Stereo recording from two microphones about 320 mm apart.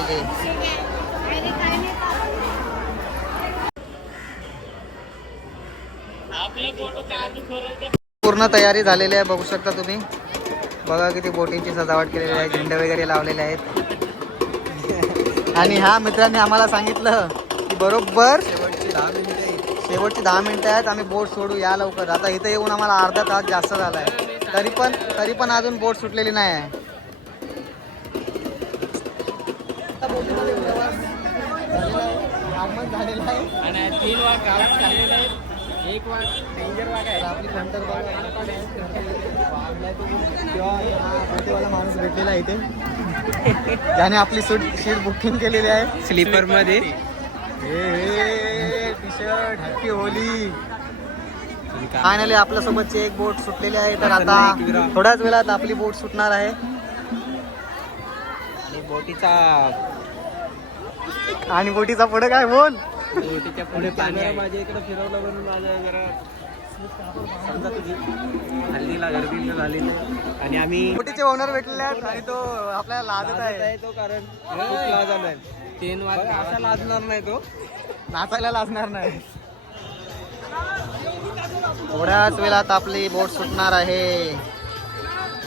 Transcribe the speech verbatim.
पूर्ण तयारी झालेली आहे, बघू शकता तुम्ही. बघा किती बोटिंगची सजावट केलेली आहे, झेंडे वगैरे लावलेले आहेत. आणि ह्या मित्रांनी आम्हाला सांगितलं की बरोबर शेवटची दहा मिनिटं शेवटची दहा मिनिटं आहेत, आम्ही बोट सोडू या लवकर. आता इथं येऊन आम्हाला अर्धा तास जास्त झाला आहे, तरी पण तरी पण अजून बोट सुटलेली नाही आहे. आगमन झालेलं आहे आणि तीन वाघ गावात झालेले आहेत. एक वाघ डेंजर वाघ आहे, आपली खंतर वाघ तेव्हा माणूस भेटलेला इथे ज्याने आपली सूट सीट बुकिंग केलेली आहे स्लीपर मध्ये. हे T shirt happy Holi. Finally आपल्या सोबतची एक बोट सुटलेली आहे, तर आता थोड्याच वेळात आपली बोट सुटणार आहे. बोटीचा आणि बोटीचा पुढे काय बोल, बोटीच्या पुढे पाणी माझ्या इकडे फिरवलं म्हणून माझ्या जरा समजा तुझी हल्लीला गर्दीला झालेली. आणि आम्ही बोटीचे ओनर भेटलेले आहेत आणि तो आपल्याला लाजत आहे तो, कारण लाजत आहे. तीन वाज असा लाजणार नाही तो, नाचायला लाजणार नाही. थोड्याच वेळात आपली बोट सुटणार आहे.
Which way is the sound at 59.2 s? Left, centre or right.
Left.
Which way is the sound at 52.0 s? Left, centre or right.
Centre.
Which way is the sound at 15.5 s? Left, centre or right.
Centre.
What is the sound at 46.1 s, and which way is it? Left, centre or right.
A man's voice, right.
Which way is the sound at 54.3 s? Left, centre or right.
Centre.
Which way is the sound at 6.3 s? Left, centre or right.
Centre.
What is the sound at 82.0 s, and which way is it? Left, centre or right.
Speech, centre.